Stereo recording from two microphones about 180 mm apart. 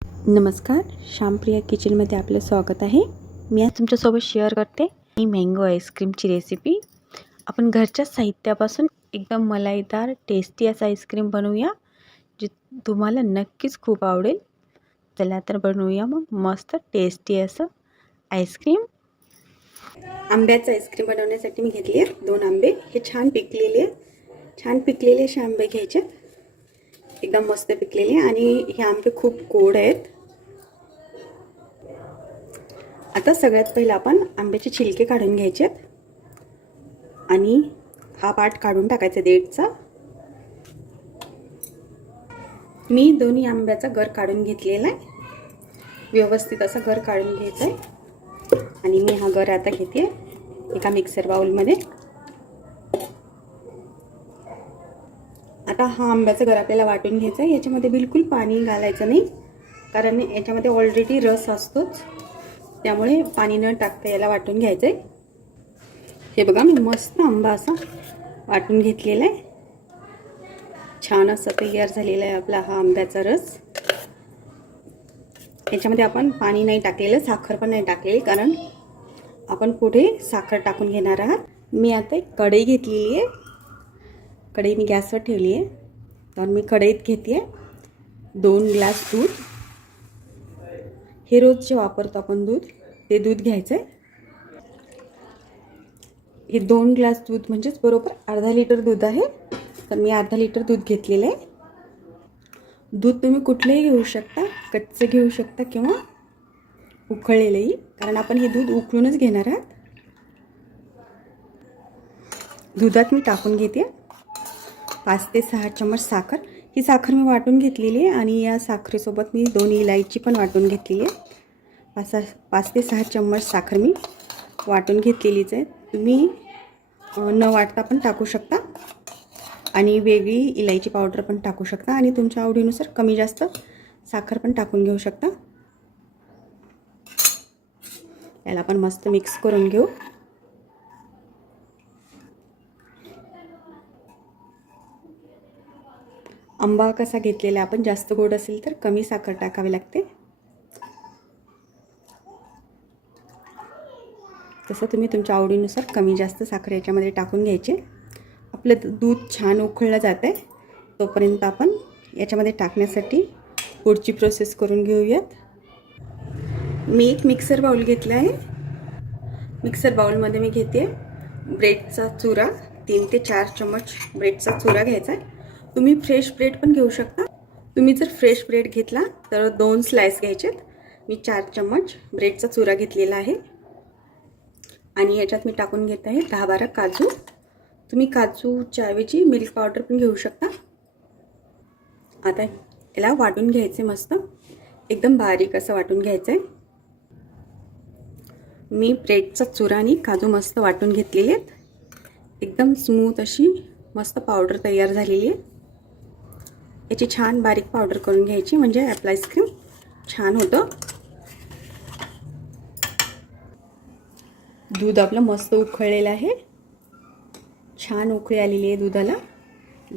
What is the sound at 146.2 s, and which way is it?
A woman's voice, 40° right (ahead or behind).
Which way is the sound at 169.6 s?
60° right (ahead or behind).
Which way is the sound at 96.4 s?
40° right (ahead or behind).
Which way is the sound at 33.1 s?
50° right (ahead or behind).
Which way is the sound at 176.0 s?
60° right (ahead or behind).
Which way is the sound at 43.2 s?
55° right (ahead or behind).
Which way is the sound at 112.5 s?
45° right (ahead or behind).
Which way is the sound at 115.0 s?
45° right (ahead or behind).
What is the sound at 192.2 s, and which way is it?
A woman's voice, 55° right (ahead or behind).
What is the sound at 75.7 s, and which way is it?
Speech, 50° right (ahead or behind).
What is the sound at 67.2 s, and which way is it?
Speech, 45° right (ahead or behind).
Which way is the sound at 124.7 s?
40° right (ahead or behind).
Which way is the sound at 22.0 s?
50° right (ahead or behind).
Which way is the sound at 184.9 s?
60° right (ahead or behind).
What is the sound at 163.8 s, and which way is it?
Speech, 40° right (ahead or behind).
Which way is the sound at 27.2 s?
45° right (ahead or behind).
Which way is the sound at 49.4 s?
50° right (ahead or behind).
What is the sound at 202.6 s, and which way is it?
A woman's voice, 55° right (ahead or behind).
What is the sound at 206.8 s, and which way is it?
A woman's voice, 60° right (ahead or behind).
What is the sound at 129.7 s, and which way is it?
A woman's voice, 45° right (ahead or behind).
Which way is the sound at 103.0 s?
45° right (ahead or behind).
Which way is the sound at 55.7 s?
45° right (ahead or behind).